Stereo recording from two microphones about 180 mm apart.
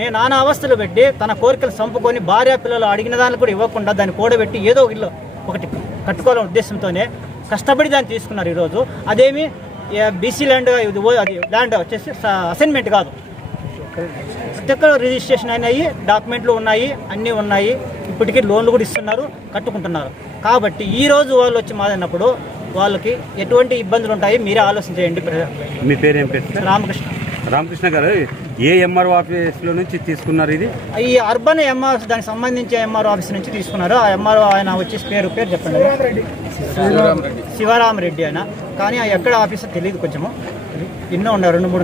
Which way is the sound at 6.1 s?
5° left (ahead or behind).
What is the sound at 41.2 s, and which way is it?
A man's voice, 5° left (ahead or behind).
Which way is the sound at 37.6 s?
Centre (ahead or behind).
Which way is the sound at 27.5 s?
55° right (ahead or behind).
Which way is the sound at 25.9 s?
55° right (ahead or behind).